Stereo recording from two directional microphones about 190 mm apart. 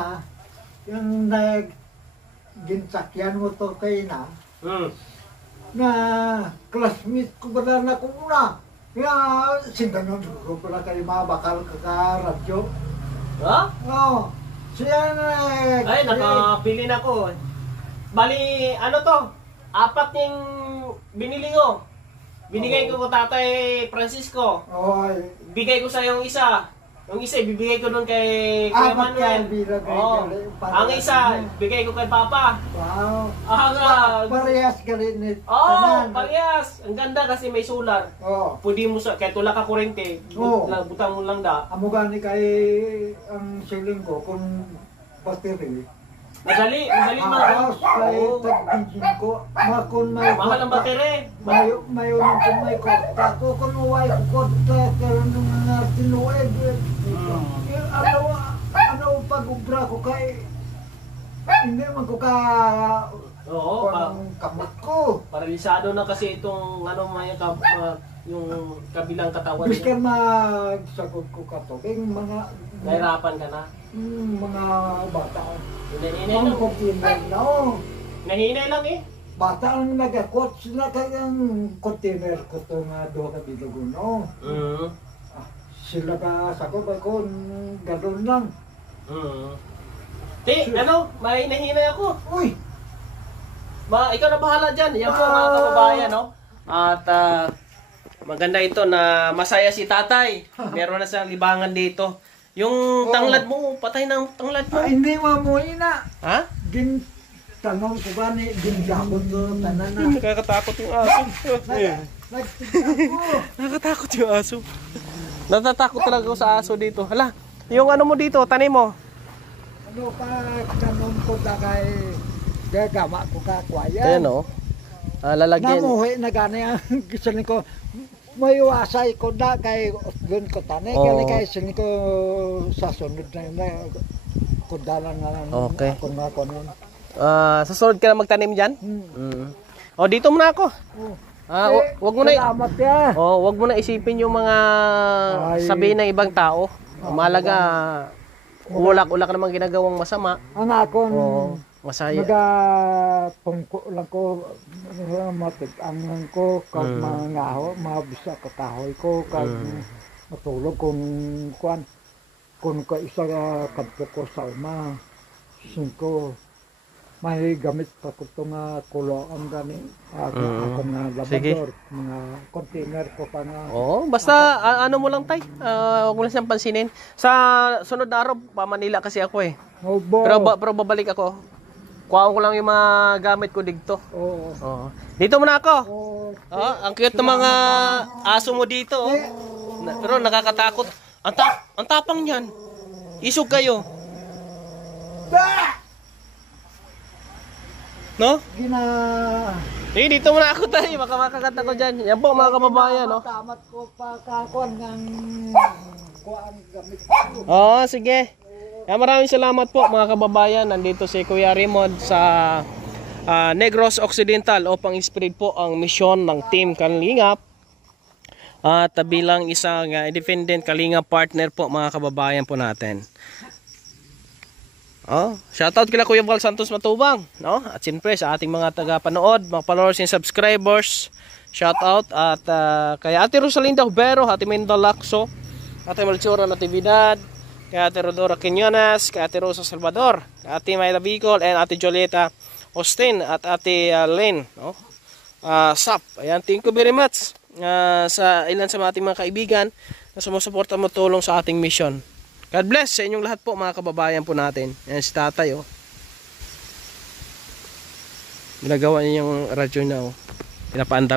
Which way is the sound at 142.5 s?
5° right (ahead or behind).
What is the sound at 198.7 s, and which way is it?
Speech, 20° right (ahead or behind).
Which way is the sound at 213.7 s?
45° right (ahead or behind).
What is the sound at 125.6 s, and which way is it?
Speech, 50° left (ahead or behind).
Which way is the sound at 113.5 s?
5° right (ahead or behind).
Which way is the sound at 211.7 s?
20° right (ahead or behind).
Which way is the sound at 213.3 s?
45° right (ahead or behind).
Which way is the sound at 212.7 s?
25° right (ahead or behind).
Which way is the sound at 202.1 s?
40° right (ahead or behind).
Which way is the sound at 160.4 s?
15° right (ahead or behind).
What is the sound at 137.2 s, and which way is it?
Speech, 20° right (ahead or behind).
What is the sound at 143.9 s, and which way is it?
Speech, centre (ahead or behind).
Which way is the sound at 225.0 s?
5° right (ahead or behind).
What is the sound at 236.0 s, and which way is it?
Speech, 20° right (ahead or behind).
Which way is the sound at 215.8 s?
50° right (ahead or behind).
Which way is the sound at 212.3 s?
50° right (ahead or behind).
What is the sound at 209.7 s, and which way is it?
Speech, 55° right (ahead or behind).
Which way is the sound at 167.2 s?
5° left (ahead or behind).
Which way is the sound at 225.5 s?
10° left (ahead or behind).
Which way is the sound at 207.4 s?
35° right (ahead or behind).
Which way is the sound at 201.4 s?
25° right (ahead or behind).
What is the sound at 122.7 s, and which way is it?
Speech, 60° left (ahead or behind).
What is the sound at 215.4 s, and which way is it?
Speech, 25° right (ahead or behind).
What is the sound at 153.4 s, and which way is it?
Speech, 15° right (ahead or behind).